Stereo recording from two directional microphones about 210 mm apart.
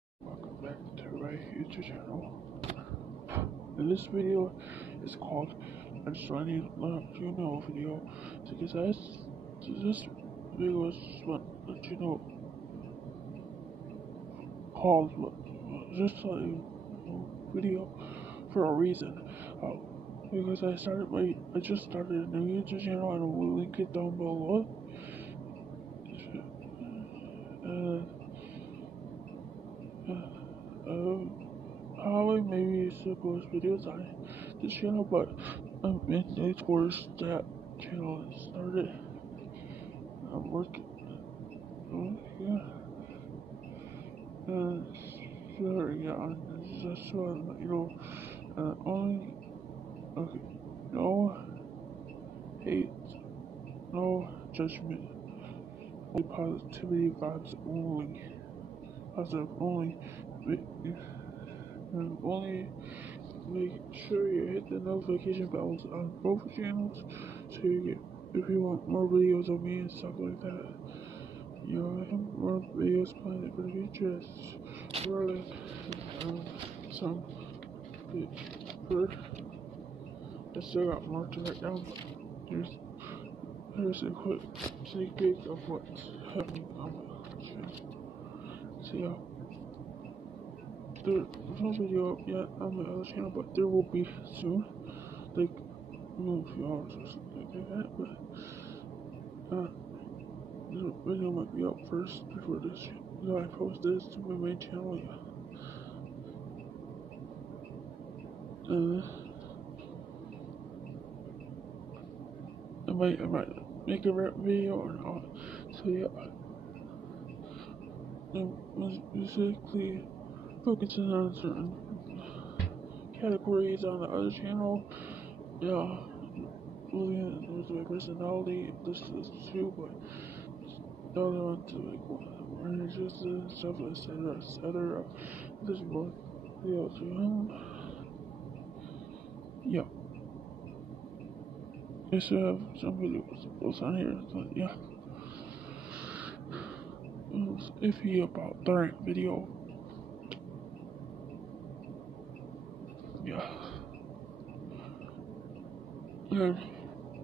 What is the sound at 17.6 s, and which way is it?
Speech, 10° right (ahead or behind).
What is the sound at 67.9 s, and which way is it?
A man's voice, 15° right (ahead or behind).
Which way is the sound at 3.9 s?
10° right (ahead or behind).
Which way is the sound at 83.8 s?
10° right (ahead or behind).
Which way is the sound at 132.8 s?
15° right (ahead or behind).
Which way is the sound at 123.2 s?
10° right (ahead or behind).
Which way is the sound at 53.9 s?
10° right (ahead or behind).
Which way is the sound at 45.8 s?
10° right (ahead or behind).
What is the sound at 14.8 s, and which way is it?
Speech, 10° right (ahead or behind).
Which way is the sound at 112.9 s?
Centre (ahead or behind).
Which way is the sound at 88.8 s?
10° right (ahead or behind).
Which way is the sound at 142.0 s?
10° right (ahead or behind).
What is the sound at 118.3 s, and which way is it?
A man's voice, 15° right (ahead or behind).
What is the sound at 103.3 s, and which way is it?
A man's voice, 10° right (ahead or behind).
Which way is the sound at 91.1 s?
5° right (ahead or behind).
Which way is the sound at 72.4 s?
15° right (ahead or behind).